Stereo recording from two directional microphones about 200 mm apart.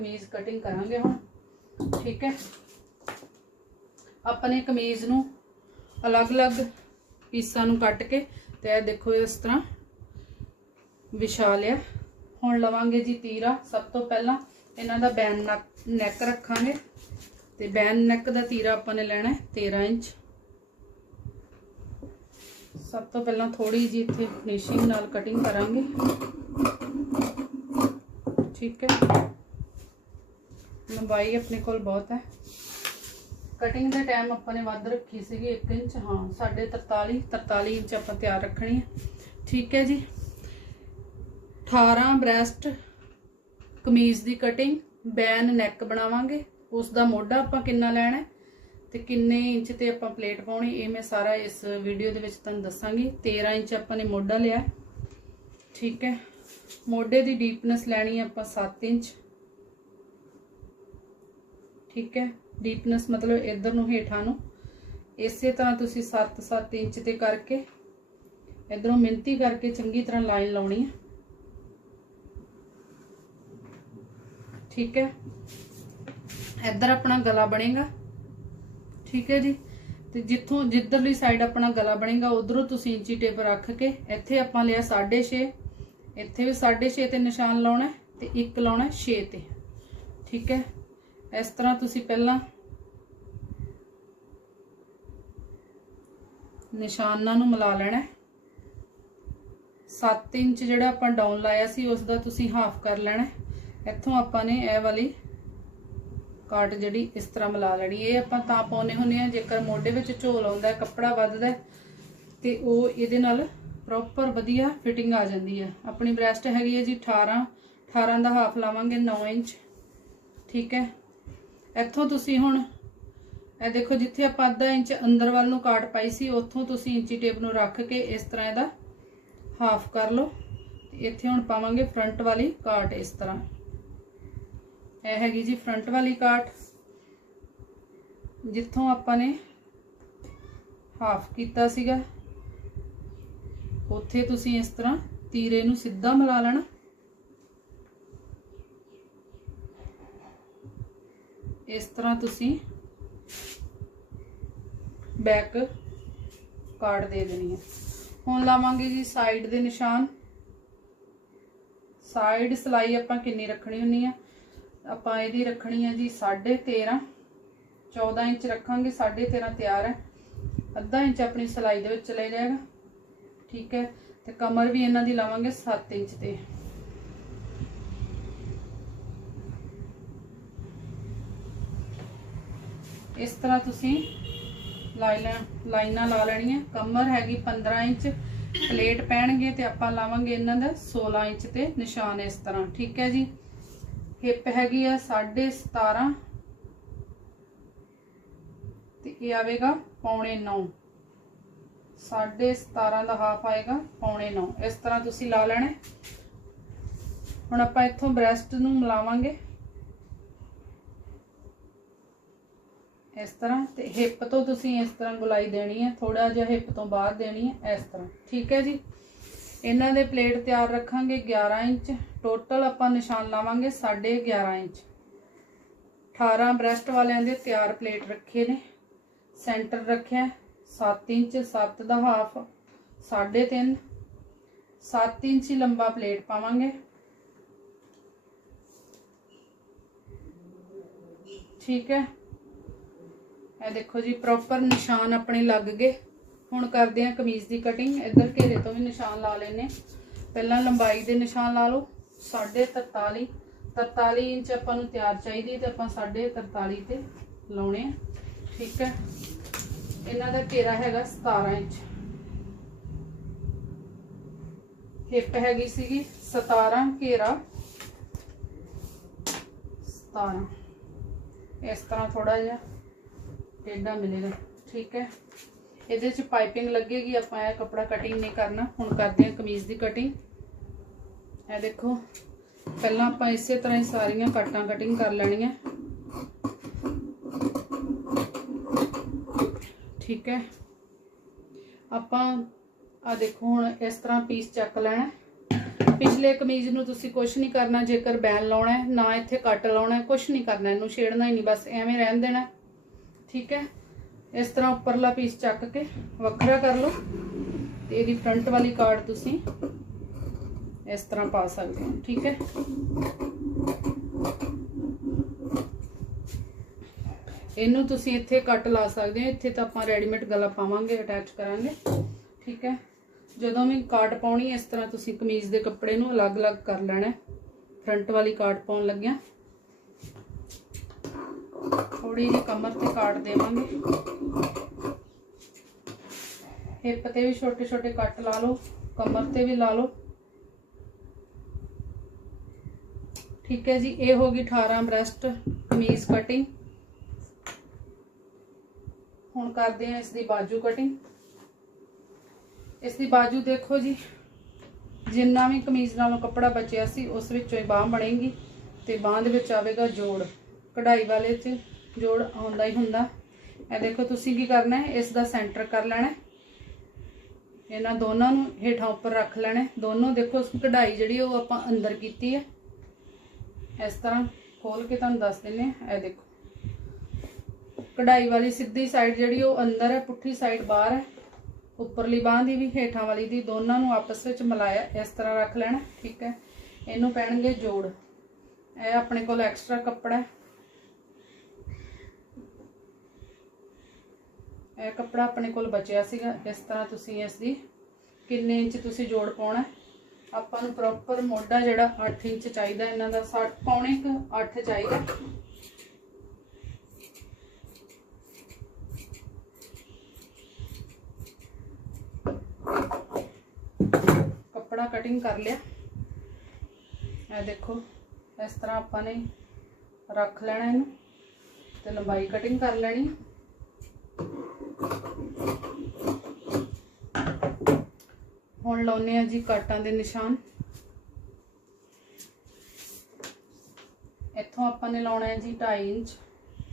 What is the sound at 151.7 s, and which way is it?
A woman's voice, 30° right (ahead or behind).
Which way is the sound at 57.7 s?
30° right (ahead or behind).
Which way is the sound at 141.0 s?
35° right (ahead or behind).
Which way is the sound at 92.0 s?
35° right (ahead or behind).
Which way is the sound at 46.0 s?
40° right (ahead or behind).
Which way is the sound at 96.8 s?
25° right (ahead or behind).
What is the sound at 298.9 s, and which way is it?
Speech, 40° right (ahead or behind).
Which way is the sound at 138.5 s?
35° right (ahead or behind).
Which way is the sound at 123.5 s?
30° right (ahead or behind).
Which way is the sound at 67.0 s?
35° right (ahead or behind).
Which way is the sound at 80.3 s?
35° right (ahead or behind).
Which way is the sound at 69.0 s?
35° right (ahead or behind).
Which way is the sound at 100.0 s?
35° right (ahead or behind).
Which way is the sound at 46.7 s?
40° right (ahead or behind).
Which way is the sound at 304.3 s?
35° right (ahead or behind).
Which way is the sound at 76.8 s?
35° right (ahead or behind).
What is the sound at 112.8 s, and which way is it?
A woman's voice, 35° right (ahead or behind).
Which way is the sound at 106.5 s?
30° right (ahead or behind).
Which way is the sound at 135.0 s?
30° right (ahead or behind).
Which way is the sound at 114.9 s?
30° right (ahead or behind).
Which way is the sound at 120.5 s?
35° right (ahead or behind).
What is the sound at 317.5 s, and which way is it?
Speech, 30° right (ahead or behind).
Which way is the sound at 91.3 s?
35° right (ahead or behind).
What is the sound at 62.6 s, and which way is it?
A woman's voice, 30° right (ahead or behind).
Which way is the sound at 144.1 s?
35° right (ahead or behind).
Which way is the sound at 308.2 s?
30° right (ahead or behind).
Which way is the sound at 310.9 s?
35° right (ahead or behind).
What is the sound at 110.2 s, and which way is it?
A woman's voice, 40° right (ahead or behind).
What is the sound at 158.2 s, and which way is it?
A woman's voice, 40° right (ahead or behind).